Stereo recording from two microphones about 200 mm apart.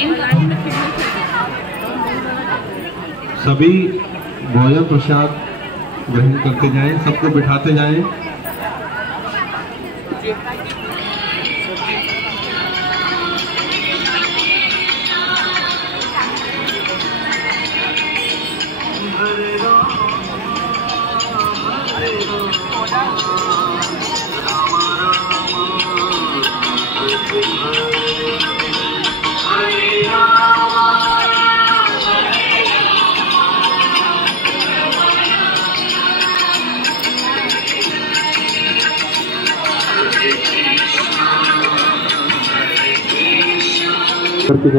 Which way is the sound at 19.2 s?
35° right (ahead or behind).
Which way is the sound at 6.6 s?
55° right (ahead or behind).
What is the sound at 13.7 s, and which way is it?
Music, 60° right (ahead or behind).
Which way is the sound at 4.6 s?
55° right (ahead or behind).